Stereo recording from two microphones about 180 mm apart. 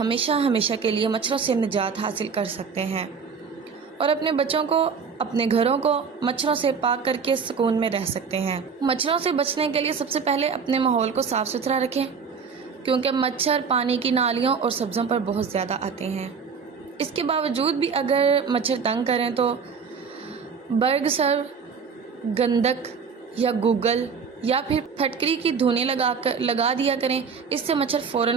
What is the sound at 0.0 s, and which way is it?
A woman's voice, 30° right (ahead or behind).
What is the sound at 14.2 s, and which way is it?
A woman's voice, 35° right (ahead or behind).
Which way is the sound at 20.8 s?
30° right (ahead or behind).